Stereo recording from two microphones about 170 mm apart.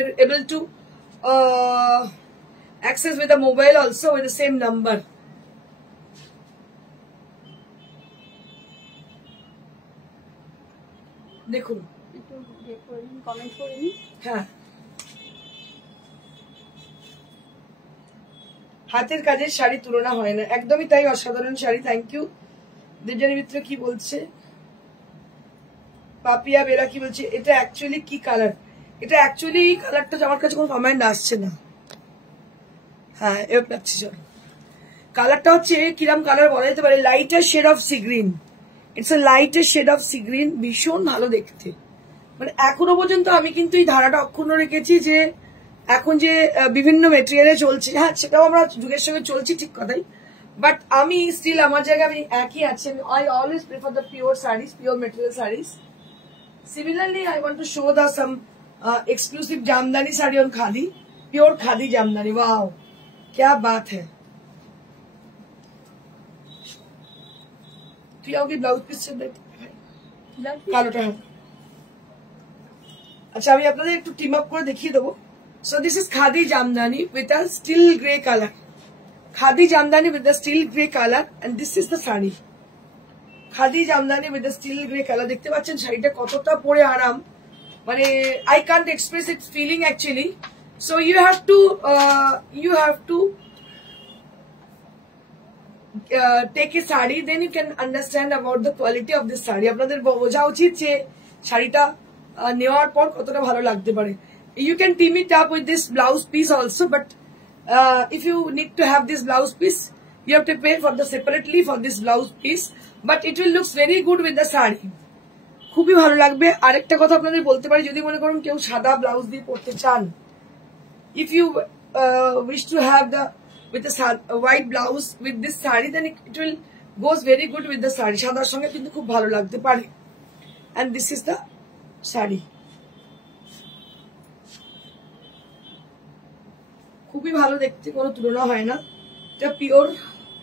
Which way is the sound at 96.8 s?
10° right (ahead or behind).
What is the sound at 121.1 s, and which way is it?
A man's voice, 10° right (ahead or behind).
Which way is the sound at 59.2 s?
10° right (ahead or behind).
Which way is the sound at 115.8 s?
15° right (ahead or behind).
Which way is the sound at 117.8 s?
15° right (ahead or behind).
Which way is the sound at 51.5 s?
Centre (ahead or behind).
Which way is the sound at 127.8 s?
15° right (ahead or behind).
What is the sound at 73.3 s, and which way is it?
Speech, 15° right (ahead or behind).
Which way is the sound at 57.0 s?
Centre (ahead or behind).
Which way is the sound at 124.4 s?
Centre (ahead or behind).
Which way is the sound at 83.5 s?
15° right (ahead or behind).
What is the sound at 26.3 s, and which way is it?
A woman's voice, centre (ahead or behind).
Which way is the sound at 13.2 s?
15° left (ahead or behind).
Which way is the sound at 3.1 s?
Centre (ahead or behind).